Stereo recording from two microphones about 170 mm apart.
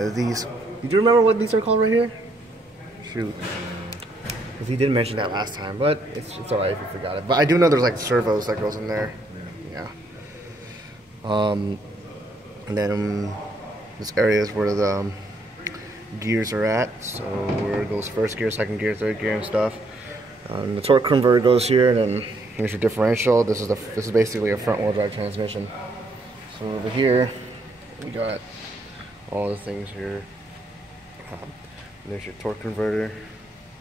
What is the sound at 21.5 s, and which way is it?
Speech, 35° right (ahead or behind).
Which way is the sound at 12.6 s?
20° right (ahead or behind).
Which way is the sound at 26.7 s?
30° right (ahead or behind).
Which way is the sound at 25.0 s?
35° right (ahead or behind).